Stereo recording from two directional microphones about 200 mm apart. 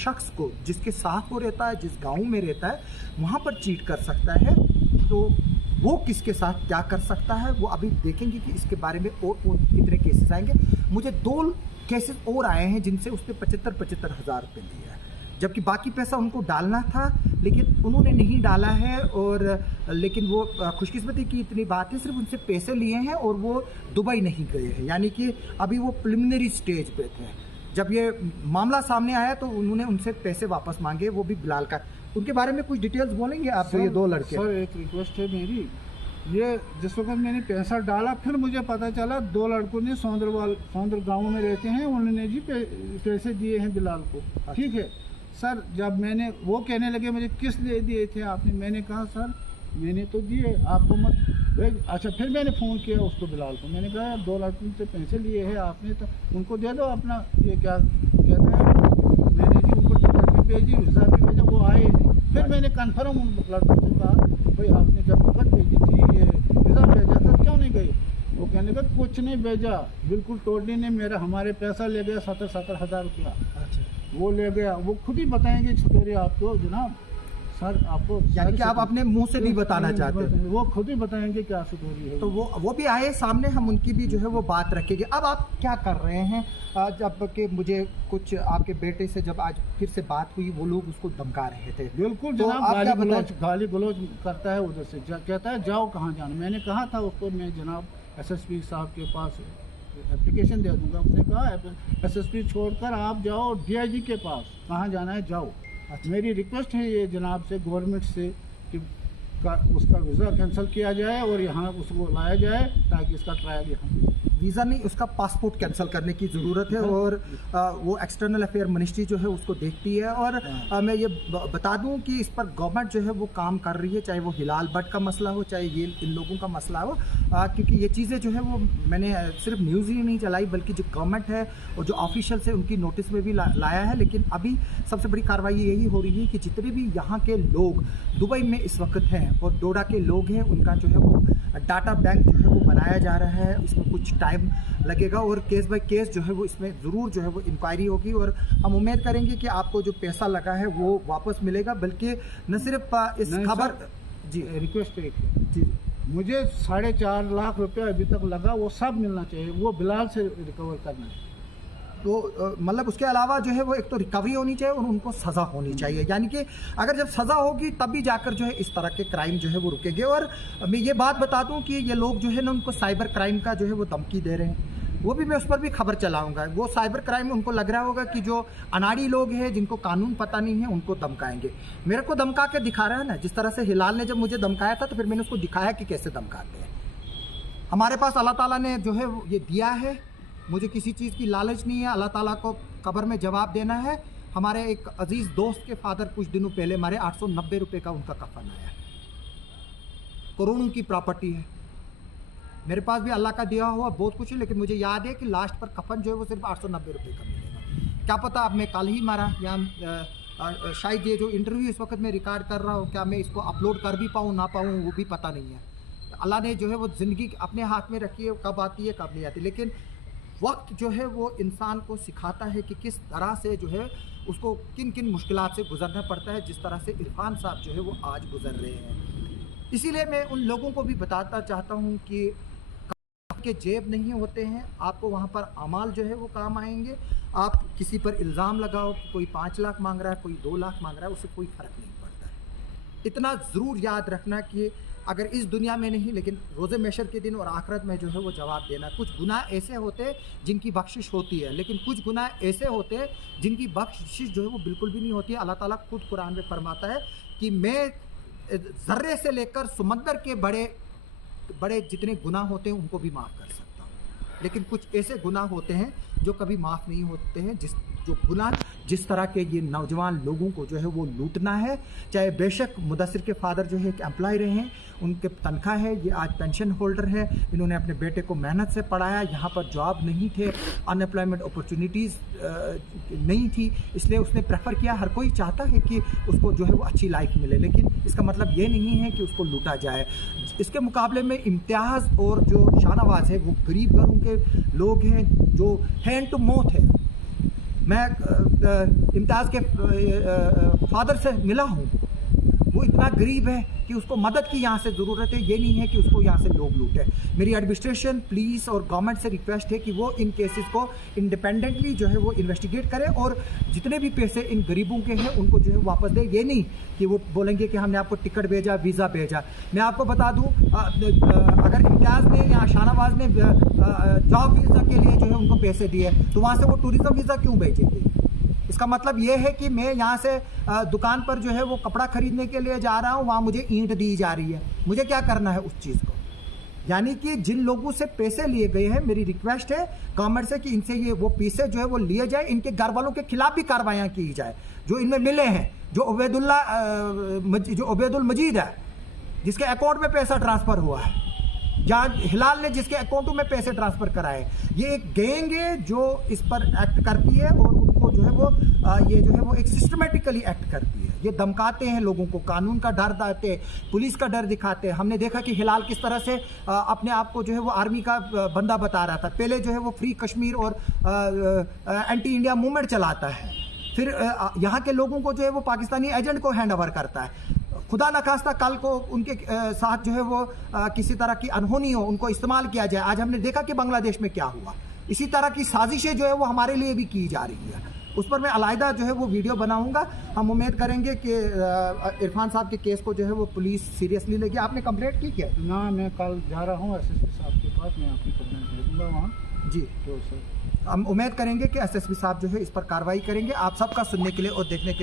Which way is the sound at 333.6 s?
15° right (ahead or behind).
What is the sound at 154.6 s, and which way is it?
Speech, 5° left (ahead or behind).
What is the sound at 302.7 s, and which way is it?
Speech, 15° right (ahead or behind).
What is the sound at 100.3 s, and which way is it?
A man's voice, centre (ahead or behind).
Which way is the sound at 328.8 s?
15° right (ahead or behind).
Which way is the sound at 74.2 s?
5° left (ahead or behind).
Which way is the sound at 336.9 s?
15° right (ahead or behind).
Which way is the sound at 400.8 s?
15° right (ahead or behind).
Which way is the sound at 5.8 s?
15° right (ahead or behind).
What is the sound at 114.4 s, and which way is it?
Speech, 15° right (ahead or behind).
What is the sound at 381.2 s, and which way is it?
A man's voice, 15° right (ahead or behind).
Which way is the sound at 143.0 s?
15° right (ahead or behind).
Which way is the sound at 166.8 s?
10° right (ahead or behind).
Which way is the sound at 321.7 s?
10° right (ahead or behind).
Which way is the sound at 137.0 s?
15° right (ahead or behind).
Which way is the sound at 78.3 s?
15° right (ahead or behind).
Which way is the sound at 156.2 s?
5° left (ahead or behind).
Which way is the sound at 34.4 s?
Centre (ahead or behind).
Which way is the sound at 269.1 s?
10° right (ahead or behind).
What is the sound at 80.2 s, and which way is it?
Speech, 5° left (ahead or behind).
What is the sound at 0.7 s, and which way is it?
A woman's voice, 10° right (ahead or behind).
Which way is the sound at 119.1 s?
15° right (ahead or behind).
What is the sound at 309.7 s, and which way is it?
Speech, 15° right (ahead or behind).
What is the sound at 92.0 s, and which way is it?
A man's voice, 5° left (ahead or behind).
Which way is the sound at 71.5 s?
Centre (ahead or behind).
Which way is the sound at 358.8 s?
15° right (ahead or behind).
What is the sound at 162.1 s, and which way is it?
A man's voice, 20° right (ahead or behind).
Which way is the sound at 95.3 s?
Centre (ahead or behind).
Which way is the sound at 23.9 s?
10° right (ahead or behind).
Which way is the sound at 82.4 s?
15° right (ahead or behind).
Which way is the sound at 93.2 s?
Centre (ahead or behind).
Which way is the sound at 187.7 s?
10° right (ahead or behind).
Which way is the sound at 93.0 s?
15° right (ahead or behind).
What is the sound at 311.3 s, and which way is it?
Speech, 10° right (ahead or behind).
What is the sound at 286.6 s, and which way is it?
Speech, 10° right (ahead or behind).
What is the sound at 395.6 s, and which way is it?
Speech, 5° left (ahead or behind).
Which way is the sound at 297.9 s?
10° right (ahead or behind).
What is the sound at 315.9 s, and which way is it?
Speech, 15° right (ahead or behind).